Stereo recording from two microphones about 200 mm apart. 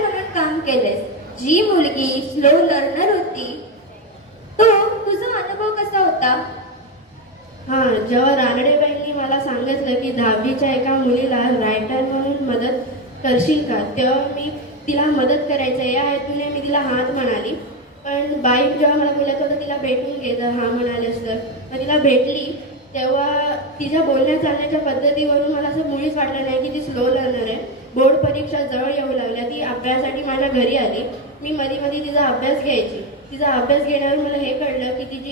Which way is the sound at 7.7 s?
40° left (ahead or behind).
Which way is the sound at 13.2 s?
40° left (ahead or behind).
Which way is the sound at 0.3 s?
40° left (ahead or behind).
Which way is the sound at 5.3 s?
40° left (ahead or behind).